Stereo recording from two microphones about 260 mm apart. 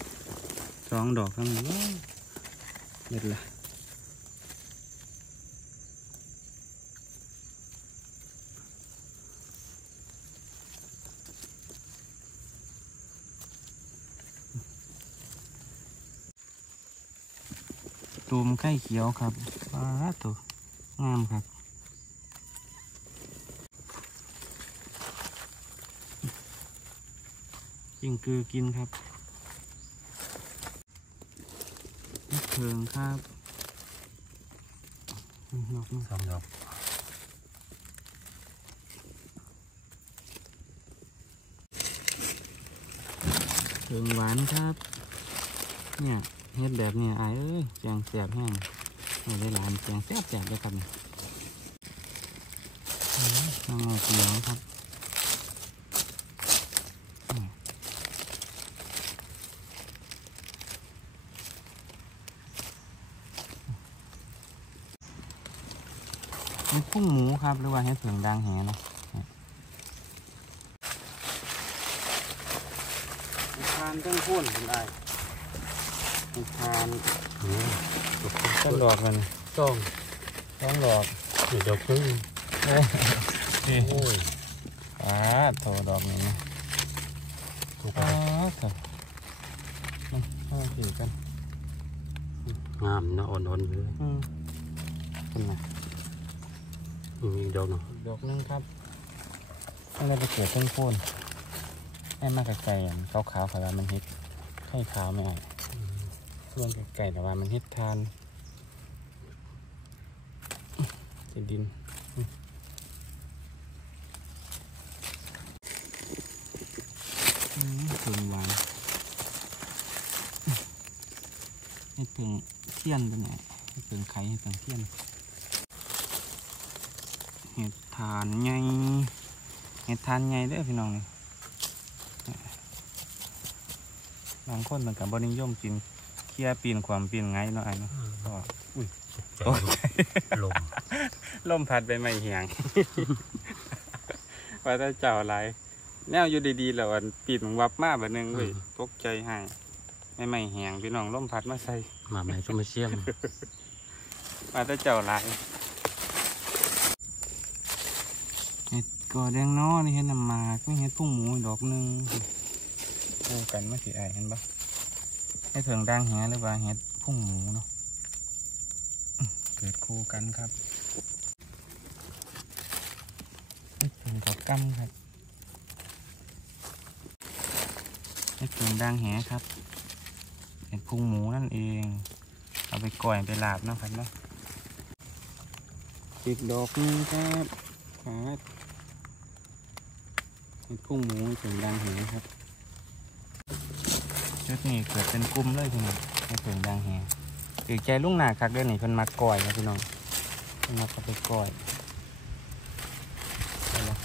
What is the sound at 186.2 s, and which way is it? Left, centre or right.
Speech, centre.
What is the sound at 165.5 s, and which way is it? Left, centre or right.
Cricket, centre.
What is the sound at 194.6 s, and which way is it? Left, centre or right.
Speech, centre.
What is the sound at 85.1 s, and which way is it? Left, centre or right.
Speech, left.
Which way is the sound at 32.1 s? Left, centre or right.
Centre.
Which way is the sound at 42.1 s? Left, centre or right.
Left.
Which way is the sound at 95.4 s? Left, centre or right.
Centre.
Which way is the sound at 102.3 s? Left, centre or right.
Centre.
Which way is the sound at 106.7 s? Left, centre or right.
Left.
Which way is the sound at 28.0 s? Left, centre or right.
Centre.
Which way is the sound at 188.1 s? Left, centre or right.
Right.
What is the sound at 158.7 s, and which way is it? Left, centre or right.
Cricket, centre.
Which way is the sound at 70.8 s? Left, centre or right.
Centre.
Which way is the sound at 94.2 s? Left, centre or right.
Centre.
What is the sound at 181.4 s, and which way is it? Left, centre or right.
Speech, centre.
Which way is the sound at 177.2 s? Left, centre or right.
Centre.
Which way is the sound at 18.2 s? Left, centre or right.
Centre.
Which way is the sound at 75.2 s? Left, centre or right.
Centre.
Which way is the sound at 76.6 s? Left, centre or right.
Centre.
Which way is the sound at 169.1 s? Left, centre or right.
Centre.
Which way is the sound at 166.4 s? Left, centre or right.
Centre.